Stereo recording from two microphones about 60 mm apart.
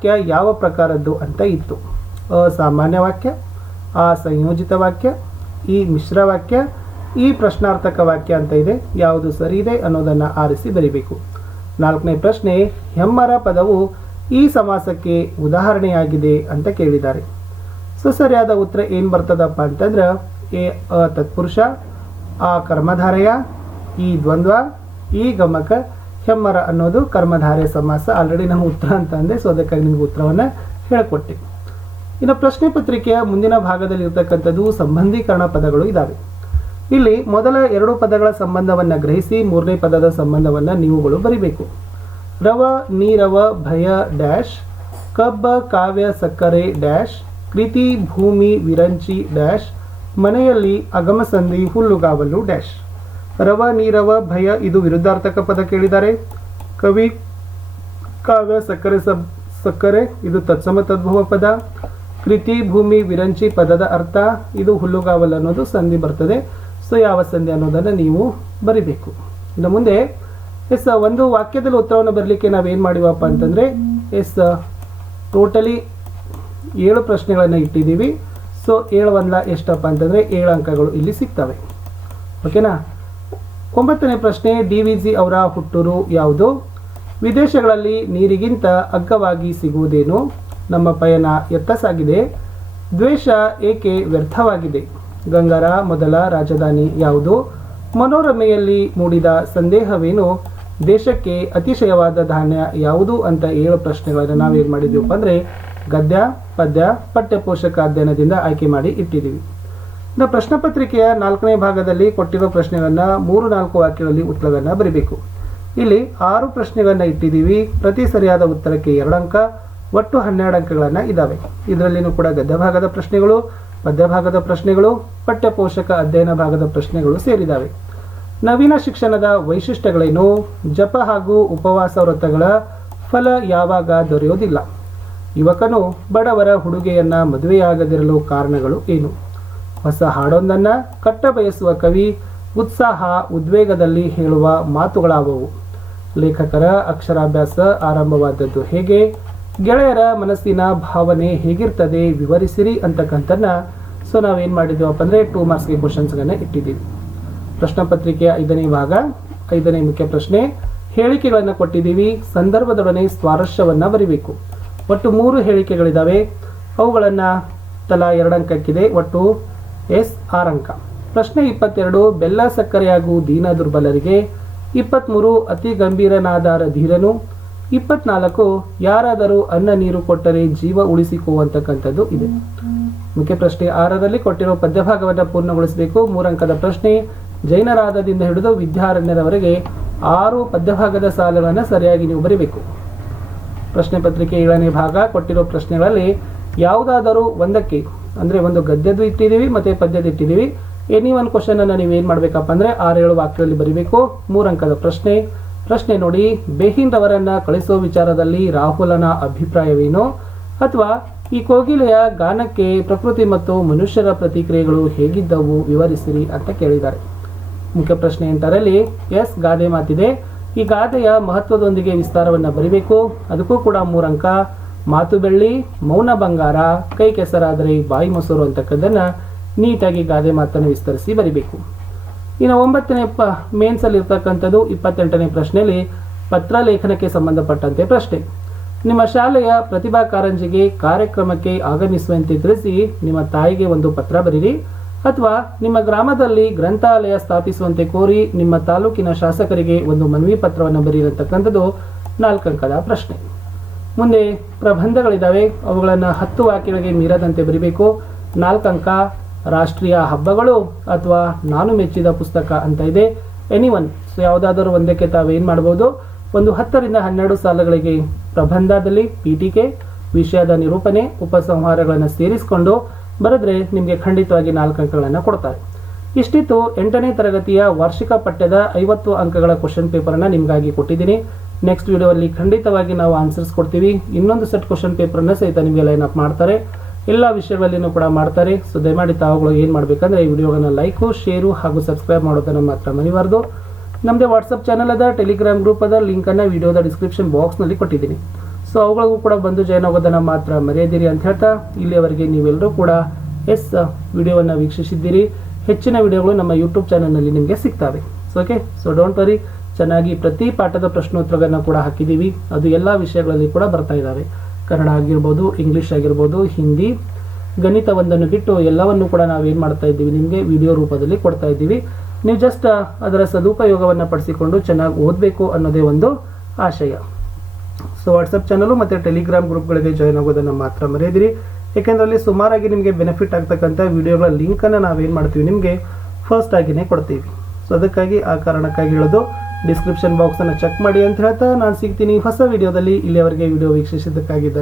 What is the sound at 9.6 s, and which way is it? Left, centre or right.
Speech, left.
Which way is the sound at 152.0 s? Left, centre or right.
Left.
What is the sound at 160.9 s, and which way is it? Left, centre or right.
Speech, left.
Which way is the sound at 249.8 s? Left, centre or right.
Centre.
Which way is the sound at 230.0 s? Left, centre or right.
Left.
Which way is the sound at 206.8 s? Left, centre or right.
Left.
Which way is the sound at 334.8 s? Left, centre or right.
Centre.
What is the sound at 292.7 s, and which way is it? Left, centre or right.
Speech, centre.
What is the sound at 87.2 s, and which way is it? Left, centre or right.
Speech, left.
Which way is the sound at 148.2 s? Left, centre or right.
Centre.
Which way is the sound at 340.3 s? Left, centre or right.
Left.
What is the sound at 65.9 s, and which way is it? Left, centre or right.
Speech, centre.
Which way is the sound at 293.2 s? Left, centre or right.
Centre.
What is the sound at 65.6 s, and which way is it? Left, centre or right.
Speech, left.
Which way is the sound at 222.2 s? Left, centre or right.
Centre.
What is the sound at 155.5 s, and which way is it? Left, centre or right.
Speech, left.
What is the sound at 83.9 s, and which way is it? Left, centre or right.
Speech, left.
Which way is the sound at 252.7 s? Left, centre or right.
Left.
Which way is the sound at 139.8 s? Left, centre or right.
Left.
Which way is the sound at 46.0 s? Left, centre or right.
Left.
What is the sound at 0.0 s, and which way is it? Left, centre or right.
Speech, centre.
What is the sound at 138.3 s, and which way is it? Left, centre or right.
Speech, left.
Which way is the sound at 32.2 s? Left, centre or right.
Left.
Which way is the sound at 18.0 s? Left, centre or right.
Left.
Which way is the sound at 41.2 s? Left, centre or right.
Left.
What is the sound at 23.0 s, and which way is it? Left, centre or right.
Speech, left.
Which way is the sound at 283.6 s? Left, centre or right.
Left.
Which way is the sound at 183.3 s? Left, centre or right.
Left.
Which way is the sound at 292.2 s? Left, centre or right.
Centre.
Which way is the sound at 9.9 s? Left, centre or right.
Centre.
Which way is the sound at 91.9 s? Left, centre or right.
Centre.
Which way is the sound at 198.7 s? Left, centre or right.
Left.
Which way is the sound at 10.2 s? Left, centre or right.
Left.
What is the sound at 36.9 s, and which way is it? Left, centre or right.
Speech, left.